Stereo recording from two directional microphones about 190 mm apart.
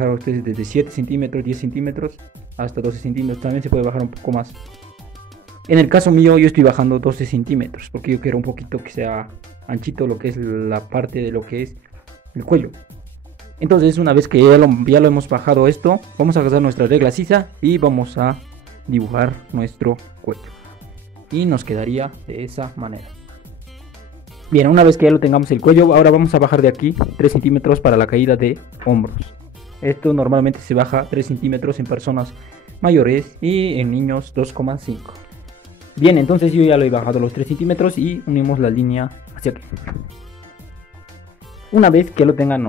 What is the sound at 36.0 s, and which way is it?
Speech, 35° left (ahead or behind).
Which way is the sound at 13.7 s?
60° right (ahead or behind).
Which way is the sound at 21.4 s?
50° right (ahead or behind).